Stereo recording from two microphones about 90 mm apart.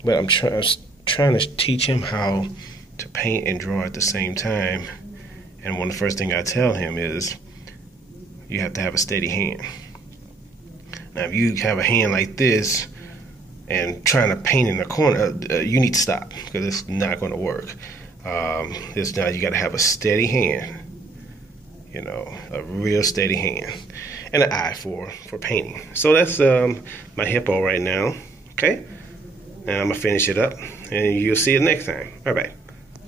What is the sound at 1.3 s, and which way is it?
Speech, 80° left.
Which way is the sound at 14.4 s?
30° left (ahead or behind).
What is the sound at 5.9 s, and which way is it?
Speech, 35° left (ahead or behind).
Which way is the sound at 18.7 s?
40° left (ahead or behind).